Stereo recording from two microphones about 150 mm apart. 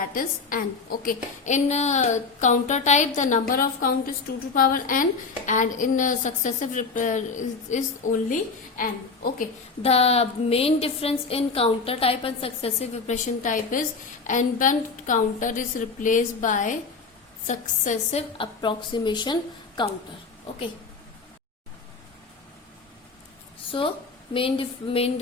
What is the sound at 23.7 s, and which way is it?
A woman's voice, 35° left (ahead or behind).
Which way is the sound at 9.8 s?
45° left (ahead or behind).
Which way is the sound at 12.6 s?
50° left (ahead or behind).